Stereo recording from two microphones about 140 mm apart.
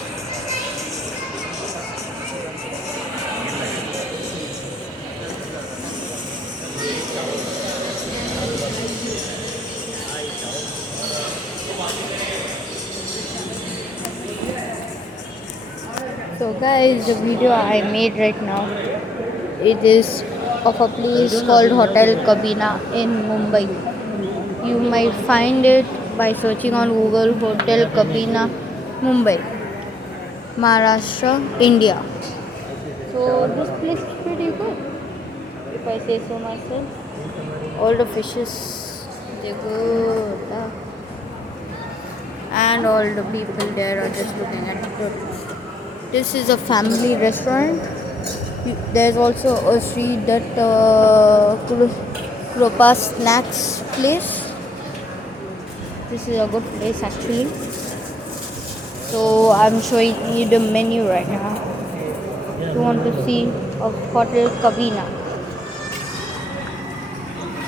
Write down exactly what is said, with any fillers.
So guys, the video I made right now, it is of a place called Hotel Kabina in Mumbai. You might find it by searching on Google, Hotel Kabina, Mumbai, Maharashtra, India. So this place is pretty good, if I say so myself. All the fishes, they're good, huh? And all the people there are just looking at it. This is a family restaurant. There's also a street that uh, Kropa snacks place. This is a good place actually. So I'm showing you the menu right now. You want to see of Hotel Kabina.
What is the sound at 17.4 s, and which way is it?
A woman's voice, 5° left (ahead or behind).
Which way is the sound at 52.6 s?
15° left (ahead or behind).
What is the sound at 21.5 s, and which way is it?
A woman's voice, 30° left (ahead or behind).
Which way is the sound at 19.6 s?
40° left (ahead or behind).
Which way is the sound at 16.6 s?
30° left (ahead or behind).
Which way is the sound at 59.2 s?
10° left (ahead or behind).